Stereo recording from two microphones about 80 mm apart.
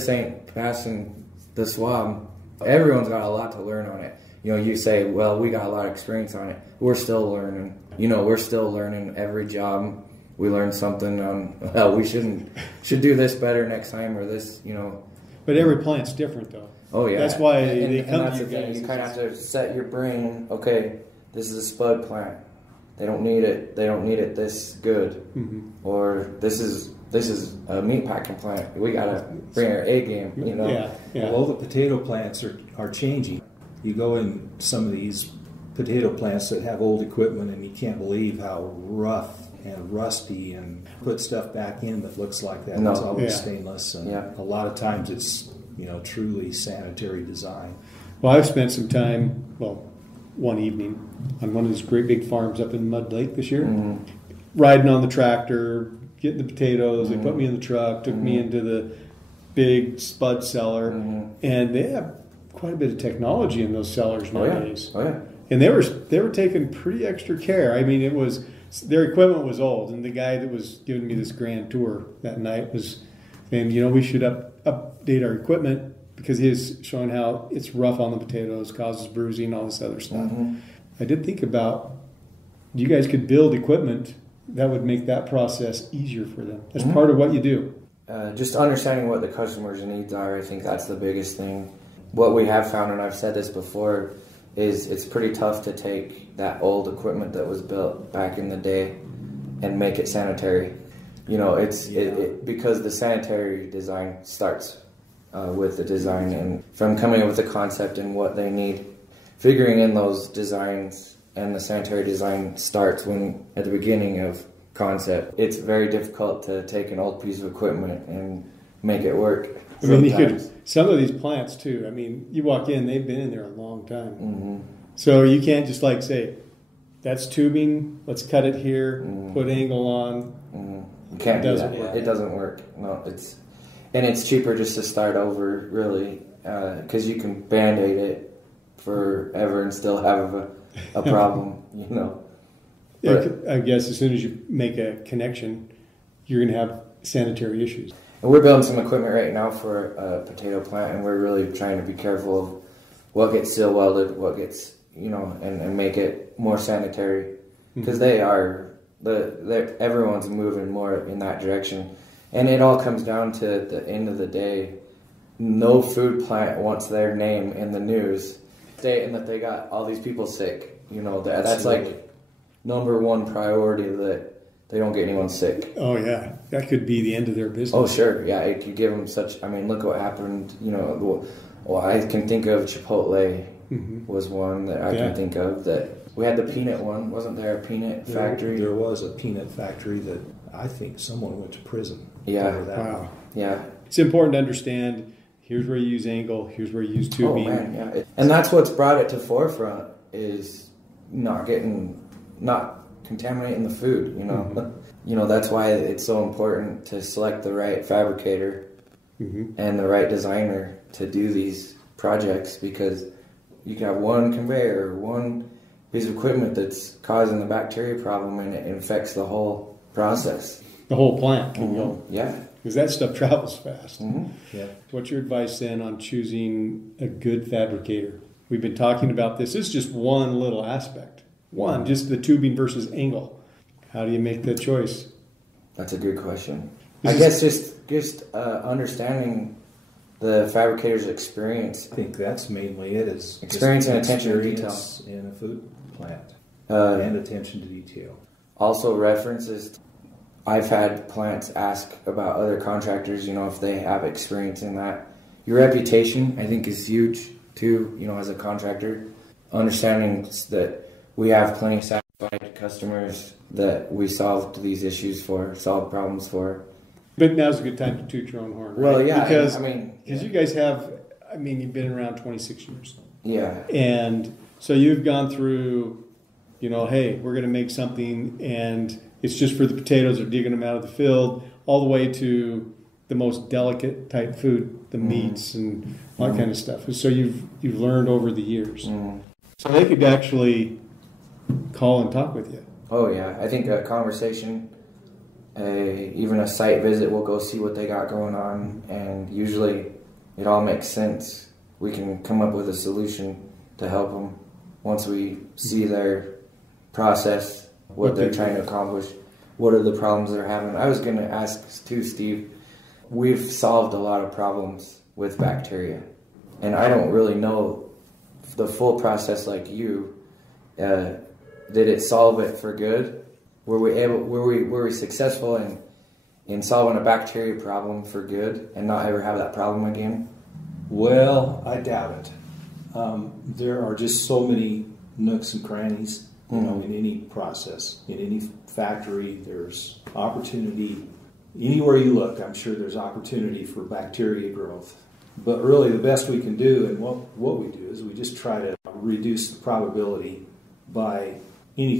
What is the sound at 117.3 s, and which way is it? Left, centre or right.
Speech, right.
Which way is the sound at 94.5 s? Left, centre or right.
Right.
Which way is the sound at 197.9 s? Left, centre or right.
Right.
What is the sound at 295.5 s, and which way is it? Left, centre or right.
Speech, right.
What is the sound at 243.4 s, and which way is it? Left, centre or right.
Speech, right.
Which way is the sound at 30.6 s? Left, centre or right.
Centre.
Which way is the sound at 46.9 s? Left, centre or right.
Left.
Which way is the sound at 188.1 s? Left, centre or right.
Right.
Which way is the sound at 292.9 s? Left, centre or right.
Right.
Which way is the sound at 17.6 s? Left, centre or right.
Right.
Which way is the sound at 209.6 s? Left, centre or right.
Right.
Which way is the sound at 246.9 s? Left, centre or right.
Left.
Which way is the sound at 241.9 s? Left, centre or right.
Left.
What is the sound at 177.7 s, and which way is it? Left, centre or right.
Speech, right.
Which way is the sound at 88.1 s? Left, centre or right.
Right.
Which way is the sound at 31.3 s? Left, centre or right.
Left.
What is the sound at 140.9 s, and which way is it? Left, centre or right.
Speech, right.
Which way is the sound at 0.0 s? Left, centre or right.
Right.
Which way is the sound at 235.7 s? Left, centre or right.
Right.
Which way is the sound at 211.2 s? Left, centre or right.
Right.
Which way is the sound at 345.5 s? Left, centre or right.
Left.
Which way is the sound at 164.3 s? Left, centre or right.
Right.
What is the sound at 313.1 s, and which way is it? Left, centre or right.
A man's voice, right.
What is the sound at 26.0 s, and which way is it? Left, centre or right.
A man's voice, right.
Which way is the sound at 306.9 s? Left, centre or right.
Right.